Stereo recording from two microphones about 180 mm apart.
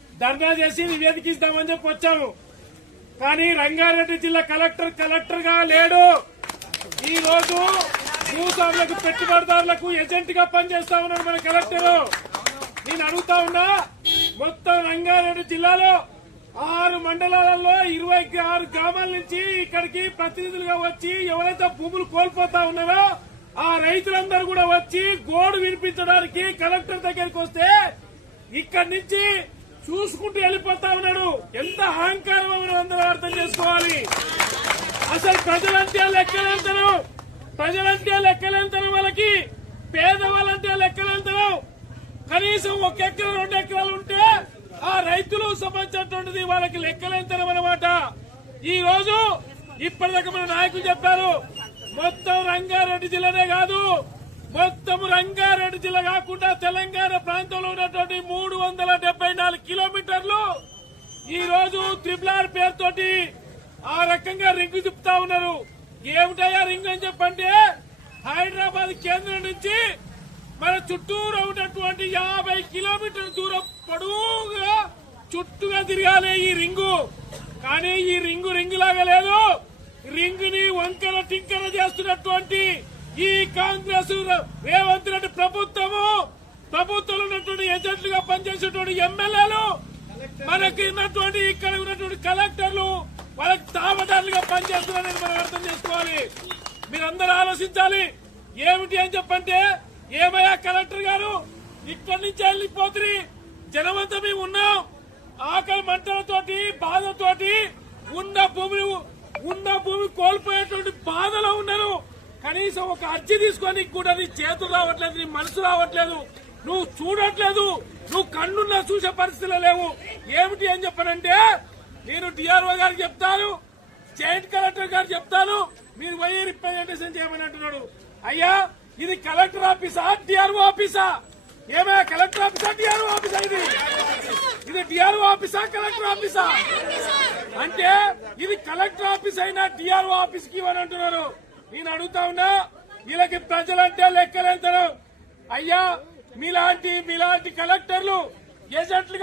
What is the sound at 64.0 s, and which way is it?
A man's voice, 10° right (ahead or behind).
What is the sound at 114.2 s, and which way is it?
A man's voice, 25° left (ahead or behind).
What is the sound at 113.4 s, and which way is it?
A man's voice, 10° right (ahead or behind).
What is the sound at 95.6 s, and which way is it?
Speech, 20° left (ahead or behind).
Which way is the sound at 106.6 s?
10° right (ahead or behind).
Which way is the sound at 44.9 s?
5° right (ahead or behind).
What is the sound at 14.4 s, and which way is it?
Speech, 15° right (ahead or behind).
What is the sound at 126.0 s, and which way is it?
A man's voice, 20° left (ahead or behind).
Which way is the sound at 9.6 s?
20° right (ahead or behind).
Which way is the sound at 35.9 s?
Centre (ahead or behind).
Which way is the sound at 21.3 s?
15° right (ahead or behind).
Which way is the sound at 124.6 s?
10° right (ahead or behind).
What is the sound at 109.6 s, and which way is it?
A man's voice, 15° left (ahead or behind).